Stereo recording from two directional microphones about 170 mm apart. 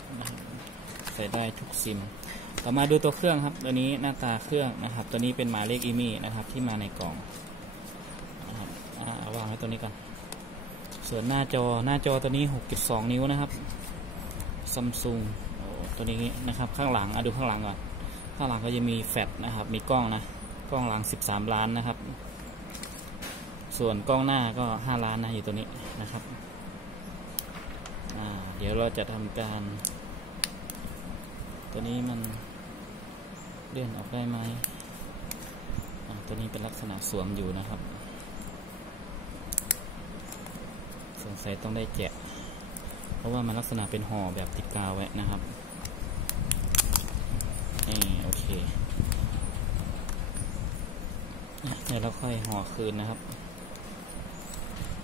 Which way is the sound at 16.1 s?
40° right (ahead or behind).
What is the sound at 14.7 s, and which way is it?
Speech, 40° right (ahead or behind).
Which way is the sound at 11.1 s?
40° right (ahead or behind).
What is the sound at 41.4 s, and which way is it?
Speech, 40° right (ahead or behind).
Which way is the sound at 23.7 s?
40° right (ahead or behind).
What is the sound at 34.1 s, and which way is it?
Speech, 35° right (ahead or behind).